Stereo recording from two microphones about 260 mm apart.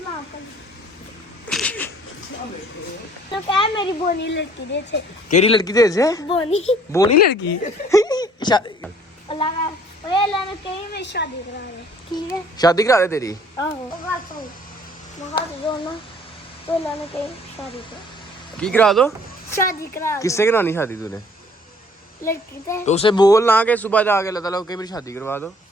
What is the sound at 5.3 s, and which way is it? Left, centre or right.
Speech, left.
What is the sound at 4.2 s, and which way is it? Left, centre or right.
Speech, left.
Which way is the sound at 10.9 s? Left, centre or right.
Left.